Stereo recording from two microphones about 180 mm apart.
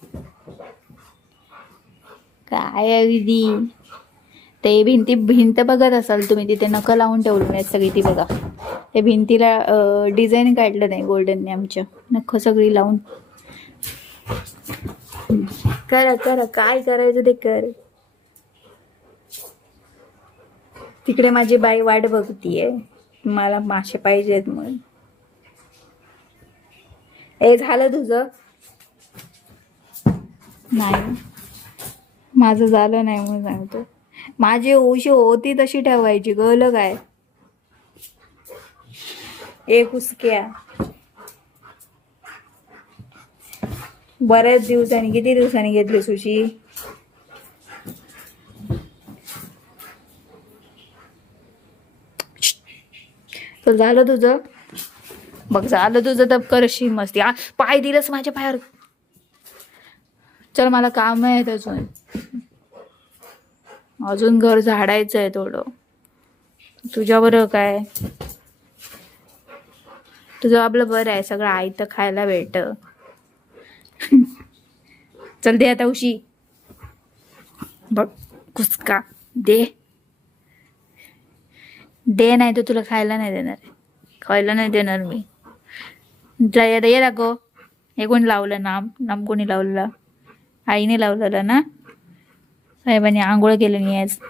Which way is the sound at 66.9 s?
10° right (ahead or behind).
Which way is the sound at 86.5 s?
Centre (ahead or behind).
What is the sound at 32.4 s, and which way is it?
A woman's voice, 50° left (ahead or behind).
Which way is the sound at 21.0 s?
30° left (ahead or behind).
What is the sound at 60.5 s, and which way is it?
Speech, 15° left (ahead or behind).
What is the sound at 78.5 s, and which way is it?
A woman's voice, centre (ahead or behind).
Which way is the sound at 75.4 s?
Centre (ahead or behind).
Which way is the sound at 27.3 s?
25° left (ahead or behind).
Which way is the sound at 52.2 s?
50° left (ahead or behind).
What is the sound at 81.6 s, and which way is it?
A woman's voice, 5° left (ahead or behind).